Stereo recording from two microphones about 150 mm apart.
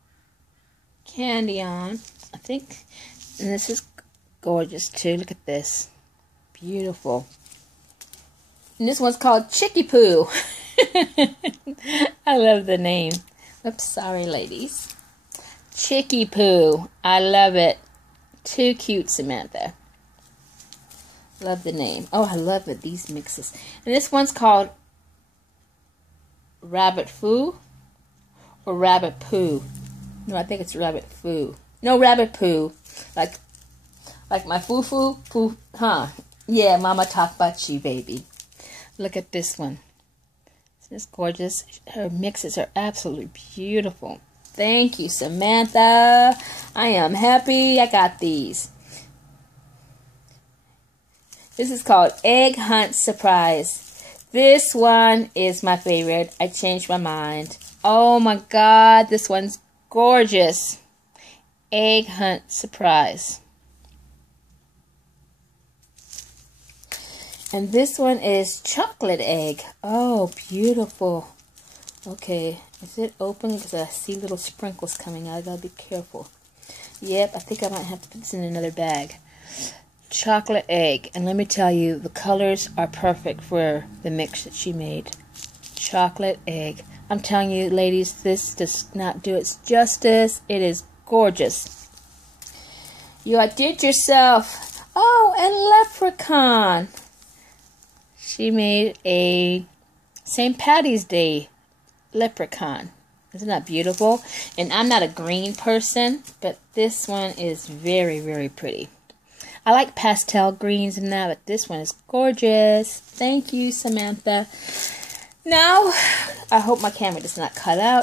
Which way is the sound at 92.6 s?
25° left (ahead or behind).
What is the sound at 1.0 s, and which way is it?
Speech, 10° left (ahead or behind).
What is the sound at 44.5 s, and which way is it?
Speech, 20° left (ahead or behind).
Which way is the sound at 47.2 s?
15° left (ahead or behind).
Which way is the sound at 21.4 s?
25° left (ahead or behind).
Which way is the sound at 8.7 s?
25° left (ahead or behind).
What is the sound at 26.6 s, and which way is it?
A woman's voice, 10° left (ahead or behind).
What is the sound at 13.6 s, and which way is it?
Speech, 20° left (ahead or behind).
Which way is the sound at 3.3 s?
5° left (ahead or behind).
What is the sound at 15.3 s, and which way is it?
Speech, 15° left (ahead or behind).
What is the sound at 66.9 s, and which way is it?
Speech, 25° left (ahead or behind).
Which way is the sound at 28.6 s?
5° left (ahead or behind).